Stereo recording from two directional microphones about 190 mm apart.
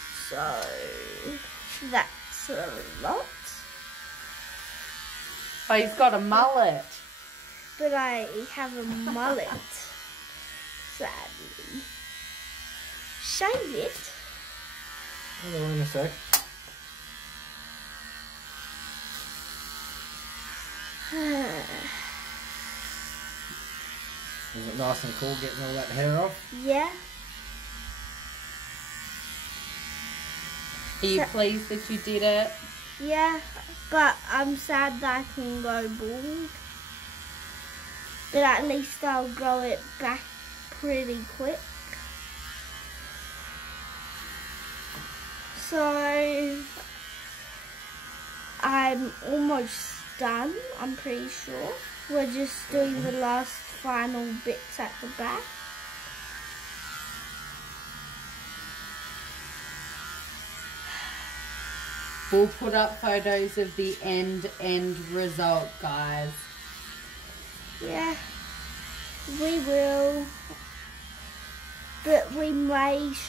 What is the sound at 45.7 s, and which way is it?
Speech, 5° right (ahead or behind).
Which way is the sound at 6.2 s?
15° right (ahead or behind).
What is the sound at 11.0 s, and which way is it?
Speech, 5° left (ahead or behind).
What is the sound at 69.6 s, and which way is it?
Child singing, 10° right (ahead or behind).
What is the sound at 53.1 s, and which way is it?
Speech, 5° right (ahead or behind).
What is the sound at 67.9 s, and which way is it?
Speech, 5° right (ahead or behind).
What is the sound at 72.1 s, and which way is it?
Speech, 5° right (ahead or behind).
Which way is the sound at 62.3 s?
40° left (ahead or behind).